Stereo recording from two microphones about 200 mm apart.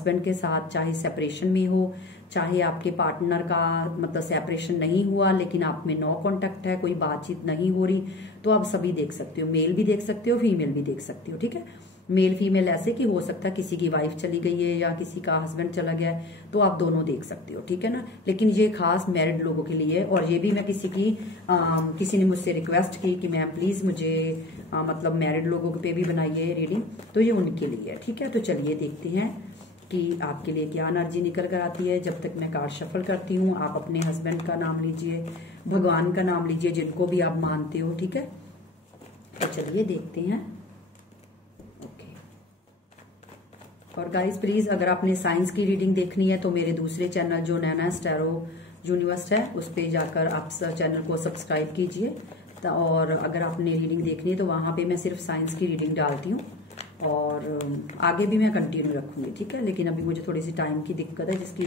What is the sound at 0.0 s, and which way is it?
Speech, 60° left (ahead or behind).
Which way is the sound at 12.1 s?
60° left (ahead or behind).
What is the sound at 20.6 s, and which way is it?
A woman's voice, 60° left (ahead or behind).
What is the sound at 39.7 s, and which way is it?
A woman's voice, 60° left (ahead or behind).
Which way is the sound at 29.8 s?
60° left (ahead or behind).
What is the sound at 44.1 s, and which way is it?
A woman's voice, 60° left (ahead or behind).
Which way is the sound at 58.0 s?
60° left (ahead or behind).